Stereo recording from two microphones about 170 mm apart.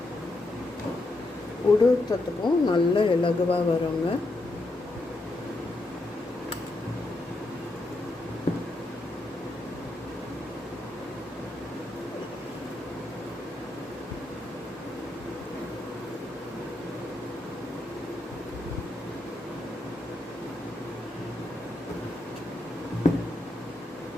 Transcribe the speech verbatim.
உடுத்துறதுக்கும் நல்ல இலகுவாக வருங்க.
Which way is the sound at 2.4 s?
30° left (ahead or behind).